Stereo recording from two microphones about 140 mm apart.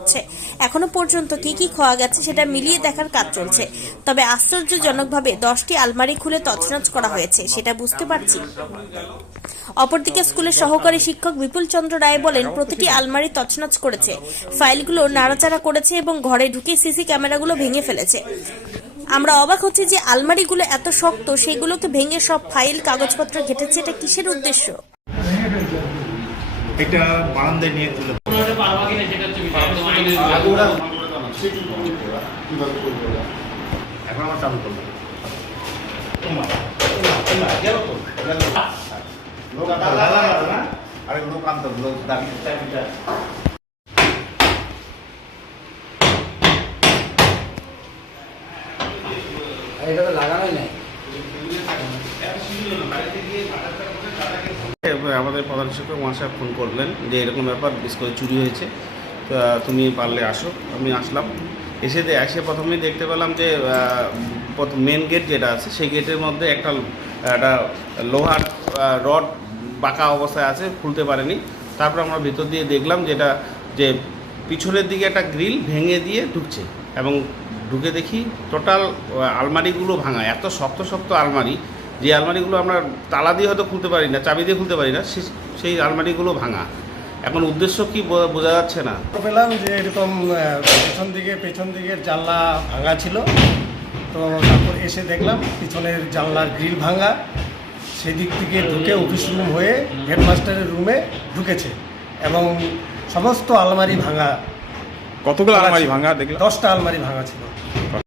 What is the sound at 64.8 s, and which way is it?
A man's voice, 25° right (ahead or behind).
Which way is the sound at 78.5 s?
5° right (ahead or behind).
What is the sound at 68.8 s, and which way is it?
A man's voice, 10° right (ahead or behind).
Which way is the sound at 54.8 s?
25° right (ahead or behind).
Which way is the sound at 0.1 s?
15° left (ahead or behind).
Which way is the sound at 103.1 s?
25° right (ahead or behind).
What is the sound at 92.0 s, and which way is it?
Speech, 35° right (ahead or behind).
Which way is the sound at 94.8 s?
30° right (ahead or behind).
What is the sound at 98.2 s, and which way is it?
Speech, 30° right (ahead or behind).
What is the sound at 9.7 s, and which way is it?
A woman's voice, 15° left (ahead or behind).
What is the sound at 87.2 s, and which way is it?
A man's voice, 10° right (ahead or behind).